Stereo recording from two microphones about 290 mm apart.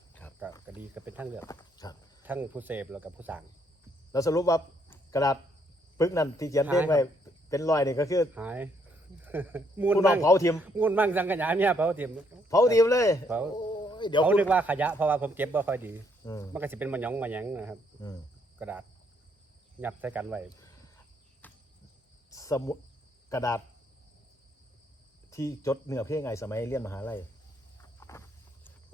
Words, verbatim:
ก็ก็ดีก็เป็นทางเลือกครับทั้งผู้เสพแล้วกับผู้สร้างแล้วสรุปว่ากระดาษปึกนั่นที่เขียนเลขไว้เป็นรอยนี่ก็คือหายมูลมั่งเผาถิ่มมูลมั่งสังขยาเนี่ยเผาถิ่มเผาถิ่มเลยเผาเดี๋ยวเขาเรียกว่าขยะเพราะว่าผมเก็บบ่ค่อยดีมันก็จะเป็นมันหยองมันหยังนะครับกระดาษยัดใส่กันไว้สมุดกระดาษที่จดเนื้อเพลงไงสมัยเรียนมหาลัย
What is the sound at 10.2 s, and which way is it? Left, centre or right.
A man's voice, centre.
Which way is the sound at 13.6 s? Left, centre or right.
Centre.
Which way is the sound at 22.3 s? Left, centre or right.
Centre.